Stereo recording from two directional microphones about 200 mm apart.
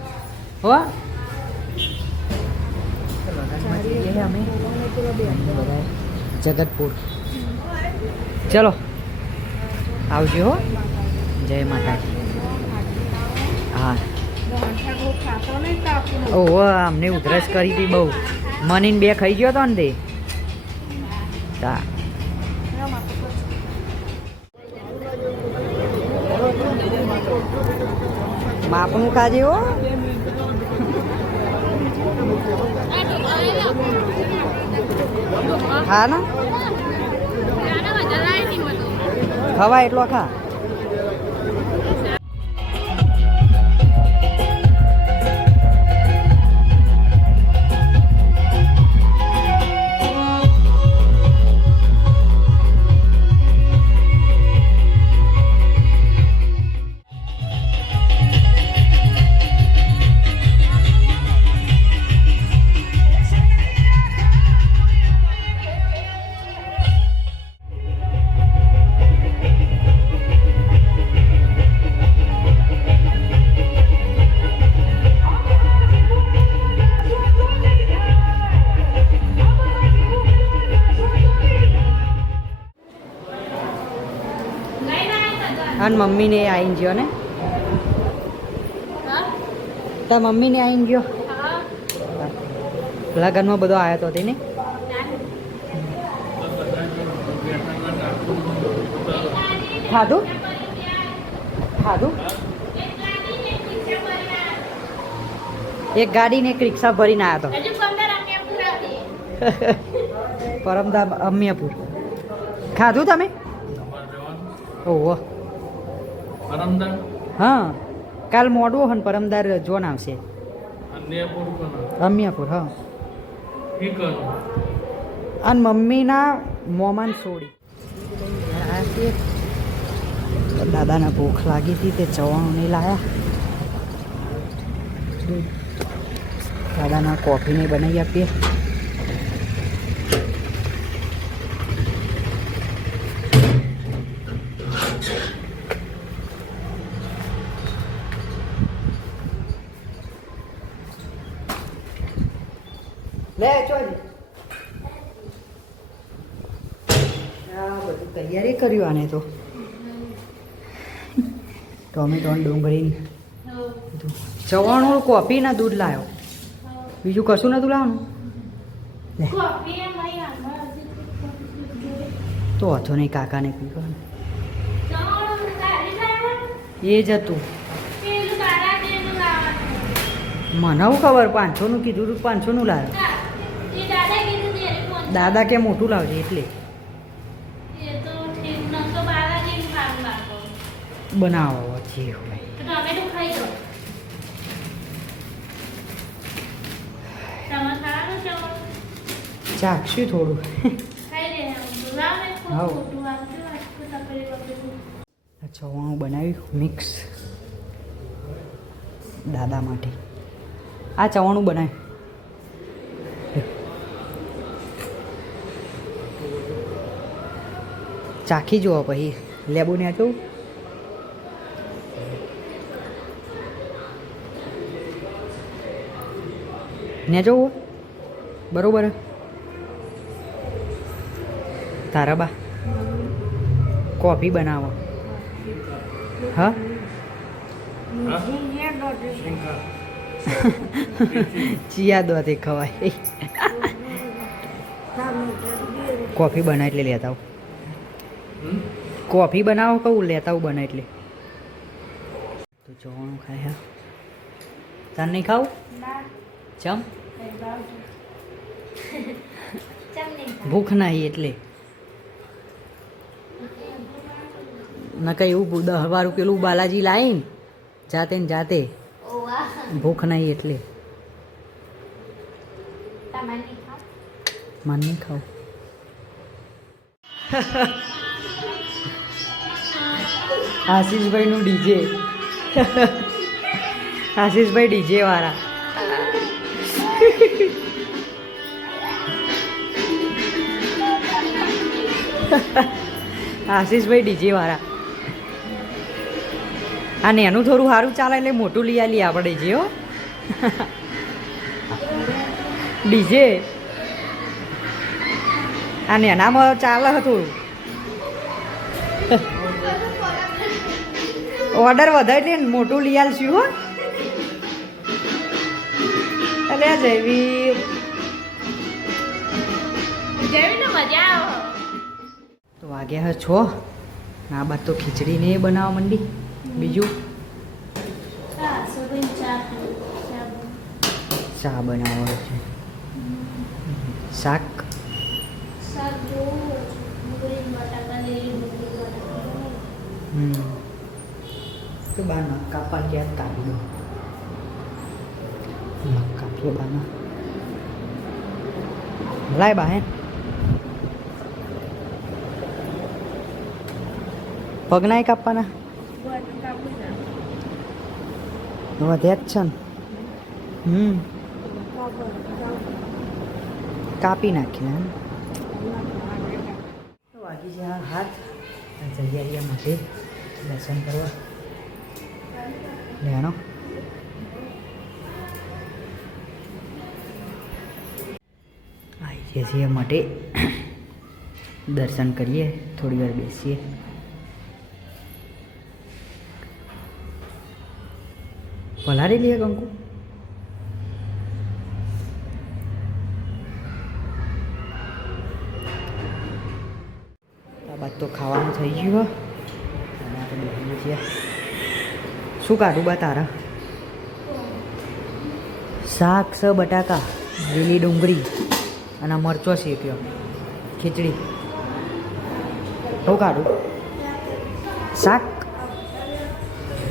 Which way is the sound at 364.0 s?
Centre (ahead or behind).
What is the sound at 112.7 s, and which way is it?
A woman's voice, 5° right (ahead or behind).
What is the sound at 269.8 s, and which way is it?
Speech, 10° left (ahead or behind).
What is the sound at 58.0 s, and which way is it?
Music, 25° right (ahead or behind).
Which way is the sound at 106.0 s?
Centre (ahead or behind).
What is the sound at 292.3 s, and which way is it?
A woman's voice, 20° left (ahead or behind).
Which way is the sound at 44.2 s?
35° right (ahead or behind).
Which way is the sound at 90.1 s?
25° left (ahead or behind).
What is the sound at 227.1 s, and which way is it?
A woman's voice, 5° left (ahead or behind).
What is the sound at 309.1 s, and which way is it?
Speech, 30° left (ahead or behind).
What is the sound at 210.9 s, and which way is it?
A woman's voice, 5° left (ahead or behind).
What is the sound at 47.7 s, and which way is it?
Music, 45° right (ahead or behind).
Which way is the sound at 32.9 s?
25° right (ahead or behind).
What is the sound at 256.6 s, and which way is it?
A woman's voice, 5° right (ahead or behind).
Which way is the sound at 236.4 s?
5° left (ahead or behind).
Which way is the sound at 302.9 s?
5° left (ahead or behind).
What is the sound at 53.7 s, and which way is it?
Music, 45° right (ahead or behind).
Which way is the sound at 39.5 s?
5° right (ahead or behind).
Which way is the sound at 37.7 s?
Centre (ahead or behind).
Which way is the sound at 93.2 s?
Centre (ahead or behind).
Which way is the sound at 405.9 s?
5° left (ahead or behind).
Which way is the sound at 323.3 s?
5° right (ahead or behind).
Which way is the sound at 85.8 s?
Centre (ahead or behind).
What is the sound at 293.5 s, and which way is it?
A woman's voice, centre (ahead or behind).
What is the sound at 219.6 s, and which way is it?
Speech, 10° right (ahead or behind).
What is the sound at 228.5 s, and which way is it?
A woman's voice, 5° left (ahead or behind).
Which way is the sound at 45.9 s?
50° right (ahead or behind).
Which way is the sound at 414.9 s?
15° left (ahead or behind).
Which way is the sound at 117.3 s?
10° left (ahead or behind).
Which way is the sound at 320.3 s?
20° left (ahead or behind).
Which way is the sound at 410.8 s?
5° left (ahead or behind).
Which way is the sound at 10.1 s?
Centre (ahead or behind).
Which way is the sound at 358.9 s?
5° right (ahead or behind).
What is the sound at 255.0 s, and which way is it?
A woman's voice, centre (ahead or behind).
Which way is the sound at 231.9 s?
Centre (ahead or behind).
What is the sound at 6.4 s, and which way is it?
Speech, 20° left (ahead or behind).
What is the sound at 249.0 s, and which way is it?
Speech, 5° left (ahead or behind).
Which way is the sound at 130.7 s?
Centre (ahead or behind).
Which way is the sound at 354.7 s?
Centre (ahead or behind).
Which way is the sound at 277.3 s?
5° left (ahead or behind).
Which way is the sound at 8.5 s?
10° right (ahead or behind).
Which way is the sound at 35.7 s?
5° right (ahead or behind).